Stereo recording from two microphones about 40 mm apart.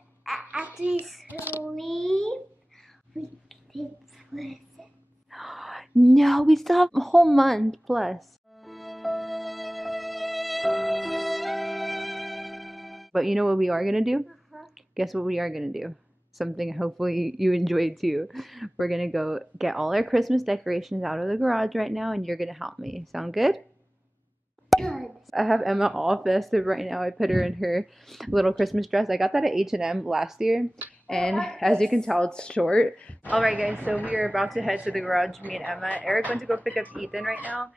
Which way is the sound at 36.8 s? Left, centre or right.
Right.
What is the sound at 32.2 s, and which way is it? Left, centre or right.
Speech, left.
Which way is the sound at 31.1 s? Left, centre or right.
Centre.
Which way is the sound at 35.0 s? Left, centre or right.
Left.